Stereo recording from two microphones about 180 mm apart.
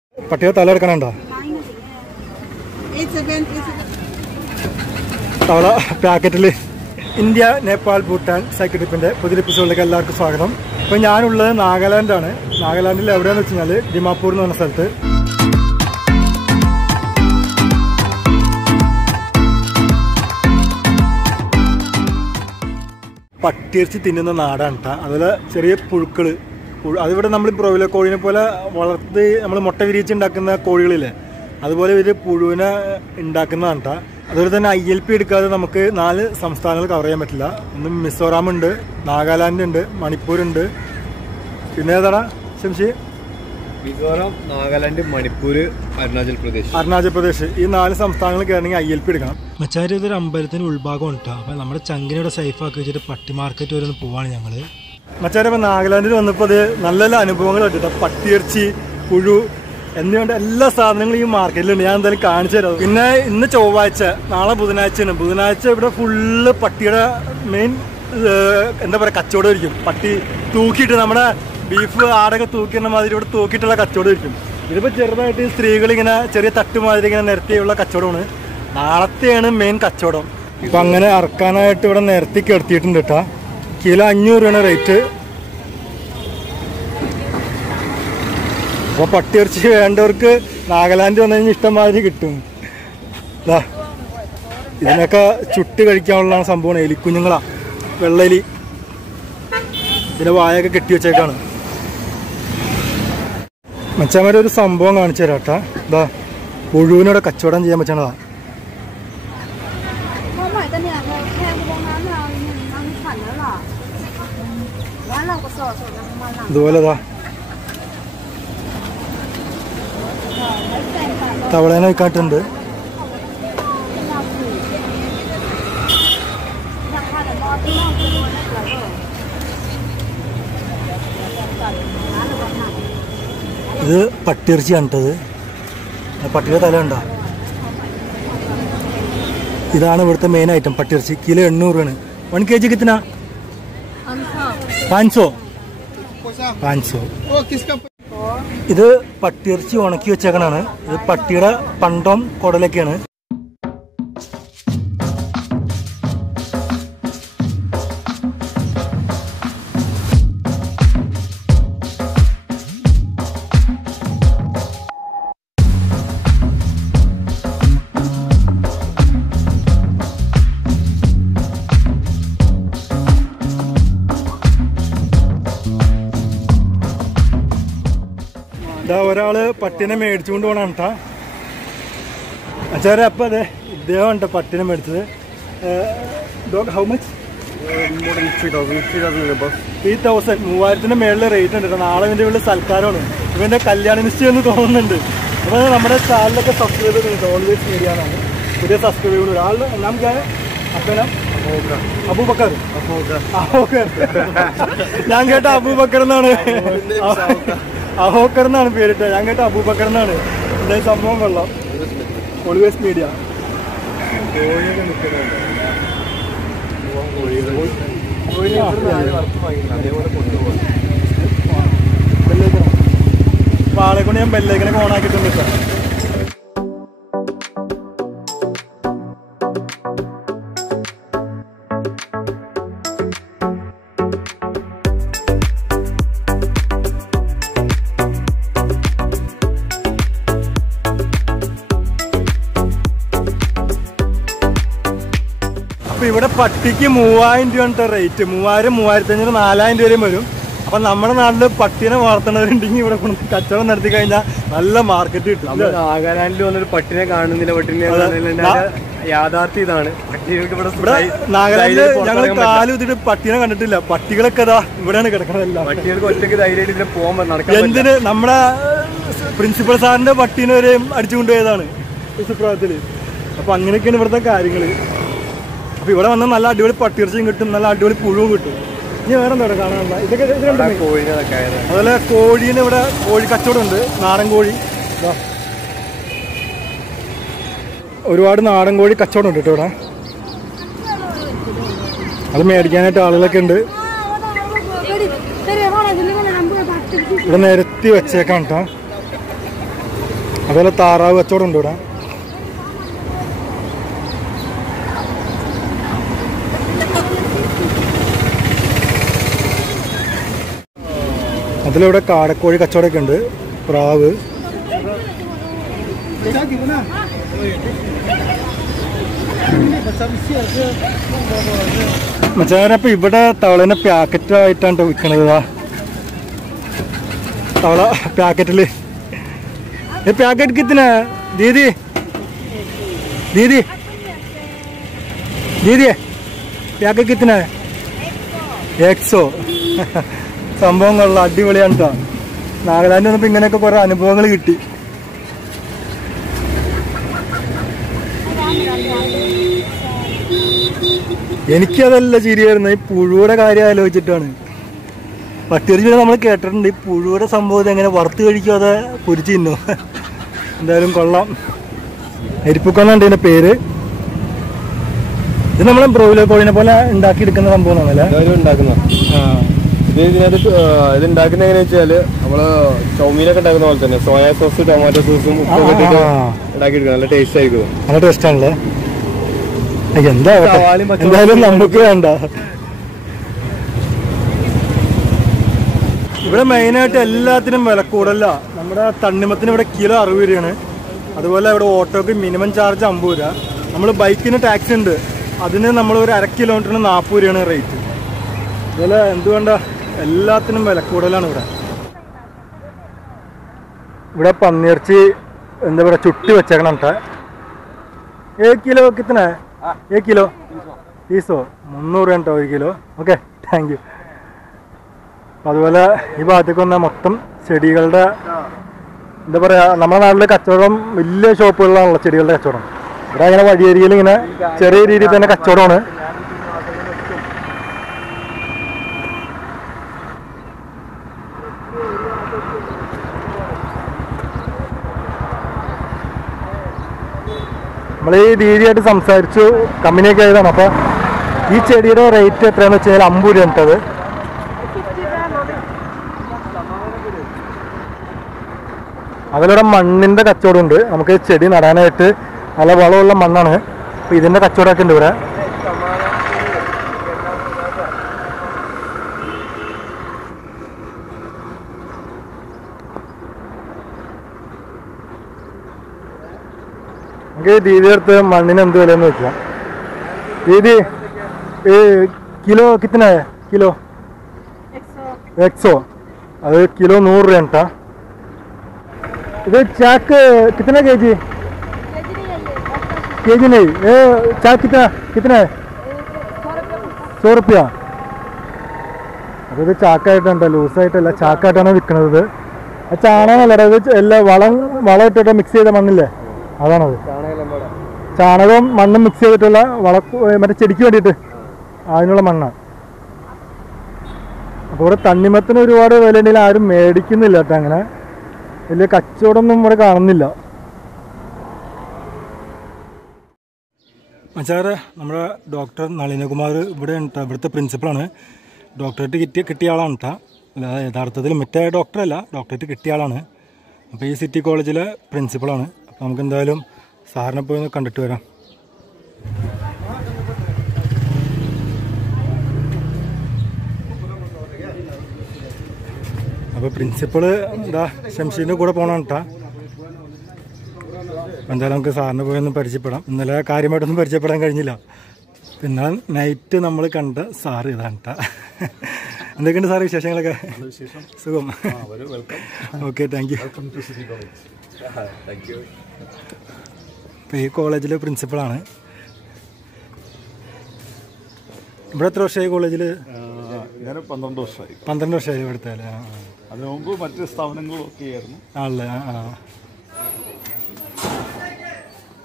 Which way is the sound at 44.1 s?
65° left (ahead or behind).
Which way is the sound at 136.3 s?
5° right (ahead or behind).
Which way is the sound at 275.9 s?
Centre (ahead or behind).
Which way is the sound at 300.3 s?
Centre (ahead or behind).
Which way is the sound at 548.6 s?
Centre (ahead or behind).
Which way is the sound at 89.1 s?
5° right (ahead or behind).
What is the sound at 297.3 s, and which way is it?
Speech, 5° right (ahead or behind).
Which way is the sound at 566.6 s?
5° right (ahead or behind).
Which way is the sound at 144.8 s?
Centre (ahead or behind).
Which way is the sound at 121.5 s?
10° right (ahead or behind).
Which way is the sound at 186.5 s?
Centre (ahead or behind).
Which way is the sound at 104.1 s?
5° right (ahead or behind).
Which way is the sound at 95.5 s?
5° right (ahead or behind).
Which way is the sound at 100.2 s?
Centre (ahead or behind).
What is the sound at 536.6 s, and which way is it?
A man's voice, centre (ahead or behind).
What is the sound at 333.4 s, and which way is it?
Speech, 5° right (ahead or behind).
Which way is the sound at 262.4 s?
Centre (ahead or behind).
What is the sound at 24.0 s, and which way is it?
A man's voice, centre (ahead or behind).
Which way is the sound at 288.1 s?
10° right (ahead or behind).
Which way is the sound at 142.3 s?
Centre (ahead or behind).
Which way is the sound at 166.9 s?
Centre (ahead or behind).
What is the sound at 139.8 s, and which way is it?
Speech, 20° right (ahead or behind).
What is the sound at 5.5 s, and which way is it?
Speech, centre (ahead or behind).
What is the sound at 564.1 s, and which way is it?
Speech, 10° right (ahead or behind).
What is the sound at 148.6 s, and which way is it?
Speech, 5° right (ahead or behind).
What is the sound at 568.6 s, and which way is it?
Speech, centre (ahead or behind).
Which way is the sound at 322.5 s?
Centre (ahead or behind).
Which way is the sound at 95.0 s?
Centre (ahead or behind).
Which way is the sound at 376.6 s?
60° right (ahead or behind).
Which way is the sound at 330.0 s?
Centre (ahead or behind).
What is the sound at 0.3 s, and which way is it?
A man's voice, 10° right (ahead or behind).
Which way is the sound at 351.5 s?
Centre (ahead or behind).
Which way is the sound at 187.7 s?
60° left (ahead or behind).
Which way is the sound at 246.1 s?
Centre (ahead or behind).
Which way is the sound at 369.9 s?
35° right (ahead or behind).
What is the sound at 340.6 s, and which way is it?
A man's voice, centre (ahead or behind).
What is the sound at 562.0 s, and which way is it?
Speech, centre (ahead or behind).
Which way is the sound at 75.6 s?
Centre (ahead or behind).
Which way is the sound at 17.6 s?
Centre (ahead or behind).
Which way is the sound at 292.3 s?
5° right (ahead or behind).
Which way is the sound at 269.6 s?
Centre (ahead or behind).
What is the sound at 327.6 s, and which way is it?
Speech, centre (ahead or behind).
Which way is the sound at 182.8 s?
5° right (ahead or behind).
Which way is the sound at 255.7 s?
25° left (ahead or behind).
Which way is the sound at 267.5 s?
Centre (ahead or behind).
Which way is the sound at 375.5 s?
15° right (ahead or behind).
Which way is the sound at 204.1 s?
10° right (ahead or behind).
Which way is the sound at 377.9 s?
5° right (ahead or behind).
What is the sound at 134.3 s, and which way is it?
Speech, 15° right (ahead or behind).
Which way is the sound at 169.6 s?
Centre (ahead or behind).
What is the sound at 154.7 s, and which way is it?
Music, centre (ahead or behind).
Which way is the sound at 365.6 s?
5° right (ahead or behind).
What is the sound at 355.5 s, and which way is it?
Speech, 5° left (ahead or behind).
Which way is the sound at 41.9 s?
5° left (ahead or behind).